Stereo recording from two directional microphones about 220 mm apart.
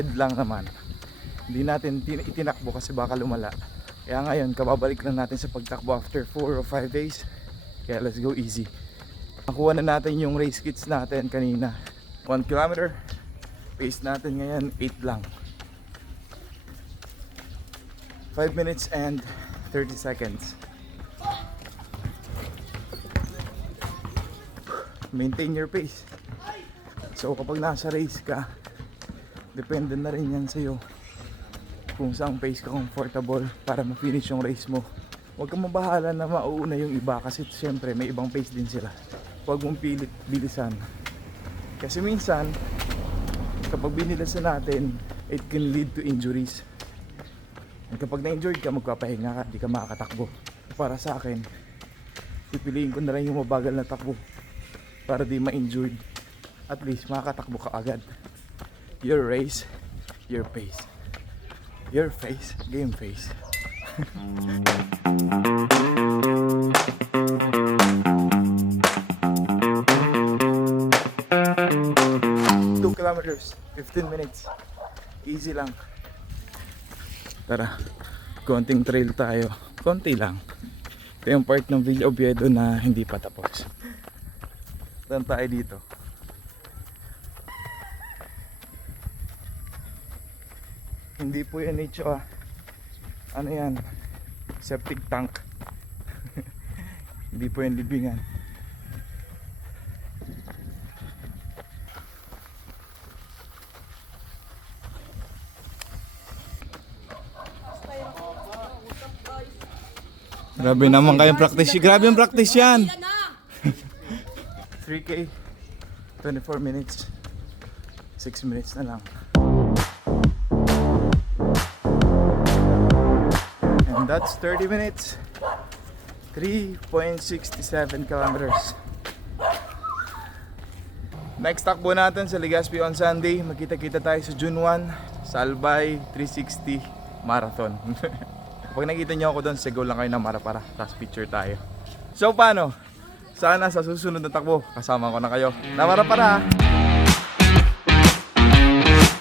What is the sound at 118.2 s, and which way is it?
Speech, 10° right (ahead or behind).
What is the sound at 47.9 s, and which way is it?
Speech, 10° right (ahead or behind).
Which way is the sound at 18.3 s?
15° right (ahead or behind).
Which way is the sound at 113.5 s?
35° right (ahead or behind).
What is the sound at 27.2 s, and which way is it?
Speech, 15° right (ahead or behind).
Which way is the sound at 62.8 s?
5° left (ahead or behind).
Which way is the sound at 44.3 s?
10° right (ahead or behind).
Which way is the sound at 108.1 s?
5° right (ahead or behind).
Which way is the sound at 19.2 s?
15° right (ahead or behind).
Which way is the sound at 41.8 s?
20° right (ahead or behind).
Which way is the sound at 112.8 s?
55° right (ahead or behind).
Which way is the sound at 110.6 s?
30° right (ahead or behind).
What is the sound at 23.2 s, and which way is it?
Clip-clop, 45° right (ahead or behind).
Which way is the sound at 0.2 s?
5° right (ahead or behind).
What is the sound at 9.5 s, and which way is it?
Speech, 5° right (ahead or behind).